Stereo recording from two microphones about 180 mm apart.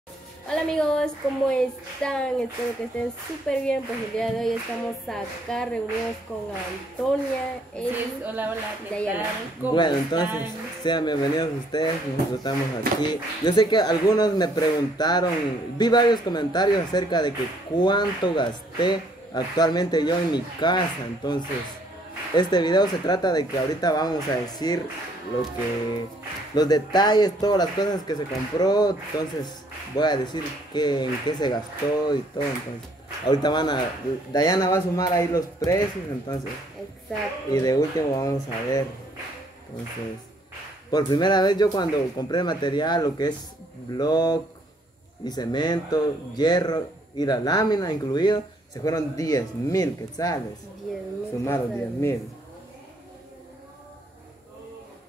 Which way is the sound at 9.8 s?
25° left (ahead or behind).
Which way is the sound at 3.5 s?
5° left (ahead or behind).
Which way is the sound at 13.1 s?
25° left (ahead or behind).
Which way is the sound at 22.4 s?
25° left (ahead or behind).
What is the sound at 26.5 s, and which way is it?
Speech, 20° left (ahead or behind).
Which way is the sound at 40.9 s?
25° left (ahead or behind).